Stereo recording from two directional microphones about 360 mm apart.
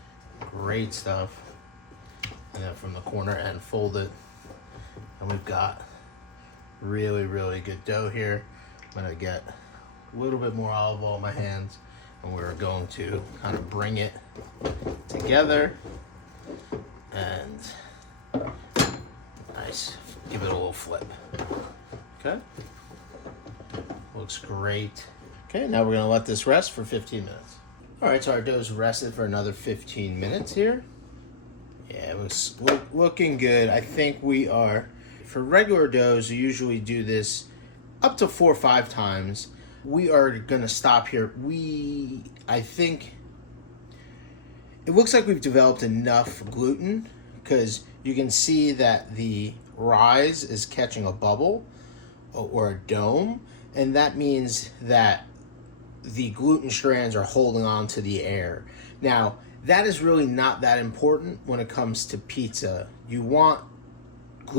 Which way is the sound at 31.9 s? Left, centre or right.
Left.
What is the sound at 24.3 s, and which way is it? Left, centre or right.
Speech, left.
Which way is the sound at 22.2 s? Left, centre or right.
Left.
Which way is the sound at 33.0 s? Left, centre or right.
Left.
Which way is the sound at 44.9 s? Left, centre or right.
Left.